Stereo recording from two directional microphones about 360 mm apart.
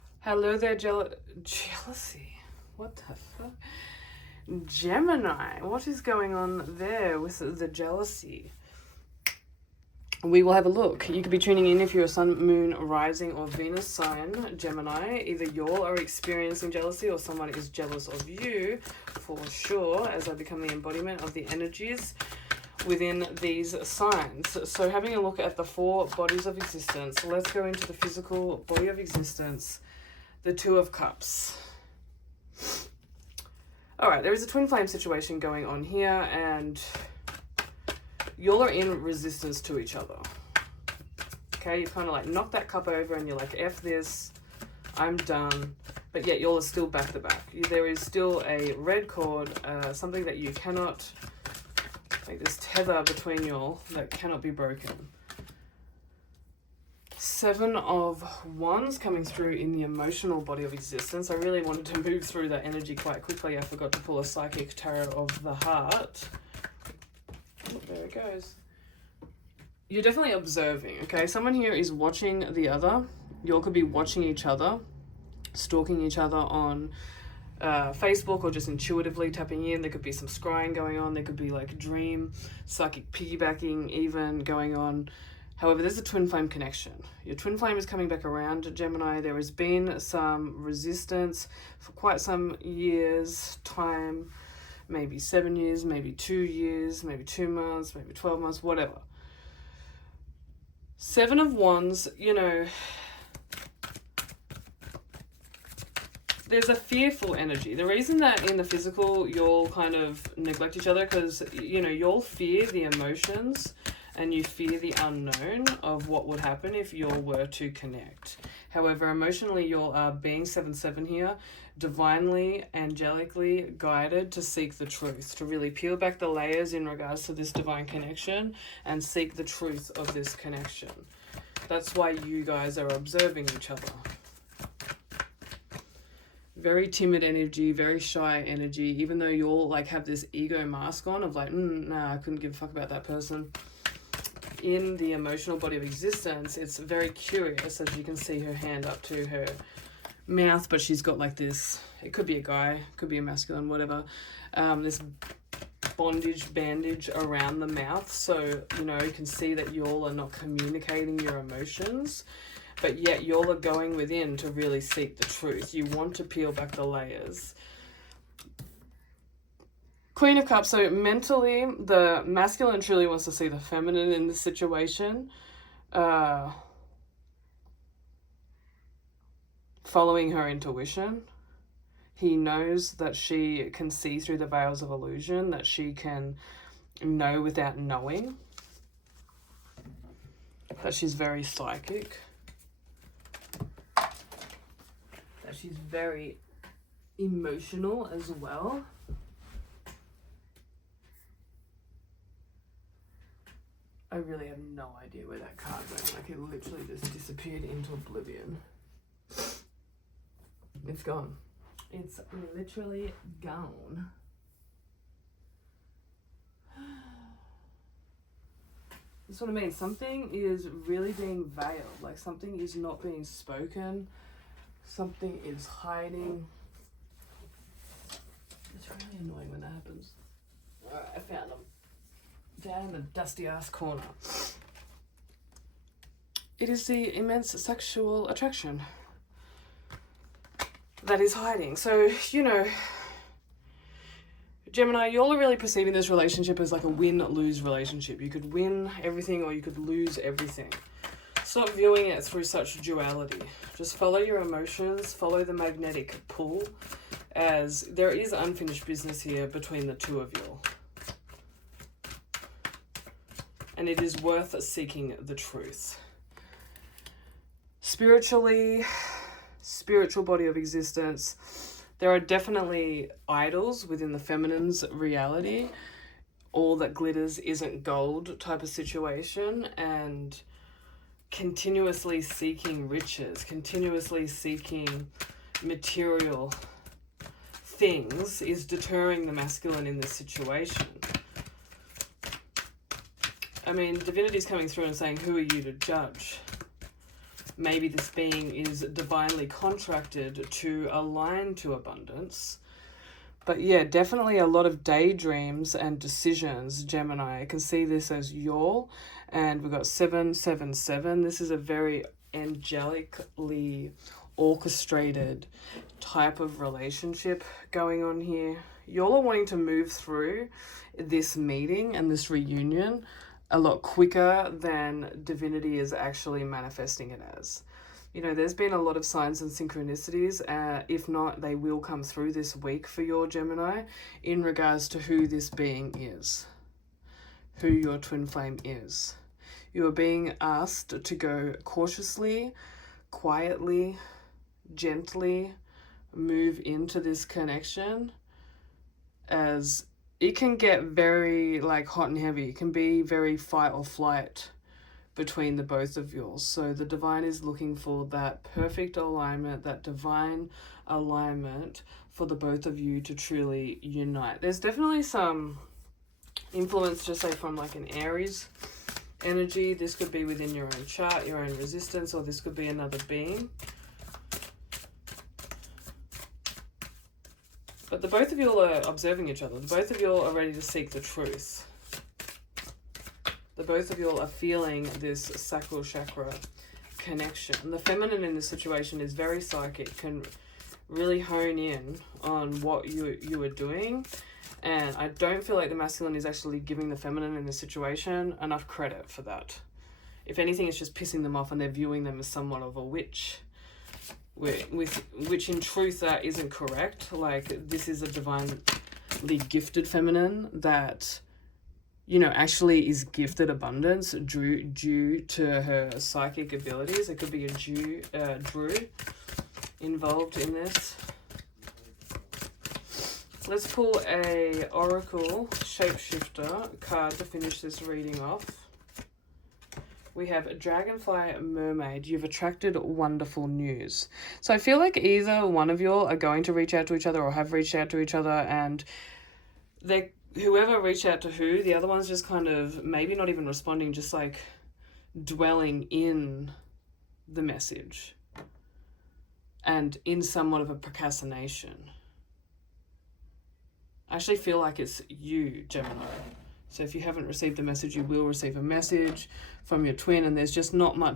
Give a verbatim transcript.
Hello there, jeal jealousy. What the fuck? Gemini, what is going on there with the jealousy? We will have a look. You could be tuning in if you're a sun, moon, rising, or Venus sign, Gemini. Either you are experiencing jealousy or someone is jealous of you, for sure, as I become the embodiment of the energies within these signs. So having a look at the four bodies of existence, let's go into the physical body of existence, the Two of Cups. All right, there is a twin flame situation going on here, and y'all are in resistance to each other. Okay, you kind of like knock that cup over and you're like, F this, I'm done. But yet y'all are still back to back. There is still a red cord, uh, something that you cannot, like this tether between y'all that cannot be broken. Seven of Wands coming through in the emotional body of existence. I really wanted to move through that energy quite quickly. I forgot to pull a Psychic Tarot of the Heart. Oh, there it goes. You're definitely observing, okay? Someone here is watching the other. You all could be watching each other, stalking each other on uh, Facebook, or just intuitively tapping in. There could be some scrying going on. There could be like dream, psychic piggybacking even going on. However, there's a twin flame connection. Your twin flame is coming back around, Gemini. There has been some resistance for quite some years, time, maybe seven years, maybe two years, maybe two months, maybe twelve months, whatever. Seven of Wands, you know, there's a fearful energy. The reason that in the physical you'll kind of neglect each other, because, you know, you'll fear the emotions and you fear the unknown of what would happen if you were to connect. However, emotionally, you are being seven seven here, divinely, angelically guided to seek the truth, to really peel back the layers in regards to this divine connection and seek the truth of this connection. That's why you guys are observing each other. Very timid energy, very shy energy, even though you all like have this ego mask on of like, mm, nah, I couldn't give a fuck about that person. In the emotional body of existence, it's very curious, as you can see her hand up to her mouth, but she's got like this, it could be a guy, could be a masculine, whatever, um, this bondage bandage around the mouth. So, you know, you can see that y'all are not communicating your emotions, but yet y'all are going within to really seek the truth. You want to peel back the layers. Queen of Cups, so mentally, the masculine truly wants to see the feminine in this situation. Uh, following her intuition. He knows that she can see through the veils of illusion, that she can know without knowing. That she's very psychic. That she's very emotional as well. I really have no idea where that card went. Like, it literally just disappeared into oblivion. It's gone. It's literally gone. That's what I mean. Something is really being veiled. Like, something is not being spoken. Something is hiding. It's really annoying when that happens. Alright, I found them. Down in the dusty ass corner. It is the immense sexual attraction that is hiding. So, you know, Gemini, you're really perceiving this relationship as like a win-lose relationship. You could win everything or you could lose everything. Stop viewing it through such duality. Just follow your emotions, follow the magnetic pull, as there is unfinished business here between the two of you. And it is worth seeking the truth. Spiritually, spiritual body of existence, there are definitely idols within the feminine's reality. All that glitters isn't gold type of situation, and continuously seeking riches, continuously seeking material things is deterring the masculine in this situation. I mean, Divinity's coming through and saying, who are you to judge? Maybe this being is divinely contracted to align to abundance. But yeah, definitely a lot of daydreams and decisions, Gemini. I can see this as y'all. And we've got seven seven seven. This is a very angelically orchestrated type of relationship going on here. Y'all are wanting to move through this meeting and this reunion a lot quicker than Divinity is actually manifesting it as. You know, there's been a lot of signs and synchronicities. Uh, if not, they will come through this week for your Gemini in regards to who this being is, who your twin flame is. You are being asked to go cautiously, quietly, gently move into this connection, as it can get very like hot and heavy. It can be very fight or flight between the both of yours. So the divine is looking for that perfect alignment, that divine alignment for the both of you to truly unite. There's definitely some influence, just say from like an Aries energy. This could be within your own chart, your own resistance, or this could be another being. But the both of you are observing each other. The both of you are ready to seek the truth. The both of you are feeling this sacral chakra connection. The feminine in this situation is very psychic, can really hone in on what you, you are doing. And I don't feel like the masculine is actually giving the feminine in this situation enough credit for that. If anything, it's just pissing them off and they're viewing them as somewhat of a witch. With, with, which in truth that isn't correct. Like, this is a divinely gifted feminine that, you know, actually is gifted abundance due, due to her psychic abilities. It could be a Jew, uh, Drew involved in this. Let's pull a Oracle Shapeshifter card to finish this reading off. We have a Dragonfly Mermaid. You've attracted wonderful news. So I feel like either one of you are going to reach out to each other or have reached out to each other, and they whoever reached out to who, the other one's just kind of maybe not even responding, just like dwelling in the message and in somewhat of a procrastination. I actually feel like it's you, Gemini. So if you haven't received the message, you will receive a message from your twin, and there's just not much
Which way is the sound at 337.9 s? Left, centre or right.
Centre.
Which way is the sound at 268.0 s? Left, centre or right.
Centre.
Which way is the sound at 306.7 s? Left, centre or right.
Right.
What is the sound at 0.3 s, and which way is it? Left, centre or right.
Speech, centre.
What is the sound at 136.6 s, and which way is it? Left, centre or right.
Speech, centre.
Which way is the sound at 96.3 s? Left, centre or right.
Centre.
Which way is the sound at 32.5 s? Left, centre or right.
Centre.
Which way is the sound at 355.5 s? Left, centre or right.
Centre.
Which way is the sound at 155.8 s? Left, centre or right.
Left.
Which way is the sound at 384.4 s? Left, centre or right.
Centre.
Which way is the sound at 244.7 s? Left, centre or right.
Centre.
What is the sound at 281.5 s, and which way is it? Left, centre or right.
Speech, centre.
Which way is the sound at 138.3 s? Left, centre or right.
Centre.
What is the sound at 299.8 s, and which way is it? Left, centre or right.
Speech, centre.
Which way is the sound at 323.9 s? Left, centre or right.
Left.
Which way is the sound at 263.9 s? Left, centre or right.
Centre.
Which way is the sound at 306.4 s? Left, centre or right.
Centre.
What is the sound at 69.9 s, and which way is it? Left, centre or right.
Speech, left.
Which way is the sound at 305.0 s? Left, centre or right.
Right.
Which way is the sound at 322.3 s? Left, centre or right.
Left.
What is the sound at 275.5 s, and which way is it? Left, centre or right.
Speech, left.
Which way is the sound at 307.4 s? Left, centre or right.
Right.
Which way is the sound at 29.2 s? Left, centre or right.
Left.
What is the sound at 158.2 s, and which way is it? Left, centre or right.
Speech, centre.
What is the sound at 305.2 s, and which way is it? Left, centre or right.
Speech, centre.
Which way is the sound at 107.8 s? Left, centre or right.
Centre.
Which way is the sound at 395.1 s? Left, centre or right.
Centre.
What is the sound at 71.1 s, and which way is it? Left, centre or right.
Speech, centre.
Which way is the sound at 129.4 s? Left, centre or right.
Centre.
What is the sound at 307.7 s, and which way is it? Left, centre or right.
Speech, centre.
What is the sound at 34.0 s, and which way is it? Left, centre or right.
Speech, centre.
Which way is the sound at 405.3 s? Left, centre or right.
Centre.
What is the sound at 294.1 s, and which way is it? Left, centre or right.
Speech, centre.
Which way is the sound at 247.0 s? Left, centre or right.
Centre.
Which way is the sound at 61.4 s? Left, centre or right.
Centre.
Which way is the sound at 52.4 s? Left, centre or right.
Centre.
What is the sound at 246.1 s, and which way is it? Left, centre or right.
Speech, left.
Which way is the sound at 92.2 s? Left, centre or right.
Centre.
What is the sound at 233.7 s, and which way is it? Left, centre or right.
Rub, centre.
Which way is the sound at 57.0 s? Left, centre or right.
Centre.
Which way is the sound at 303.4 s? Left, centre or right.
Centre.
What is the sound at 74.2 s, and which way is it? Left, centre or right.
Speech, centre.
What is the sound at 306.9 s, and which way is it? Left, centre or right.
Speech, centre.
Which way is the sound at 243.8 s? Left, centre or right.
Centre.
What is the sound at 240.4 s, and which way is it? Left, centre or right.
Speech, centre.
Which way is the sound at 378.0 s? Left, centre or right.
Centre.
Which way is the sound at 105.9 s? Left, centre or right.
Left.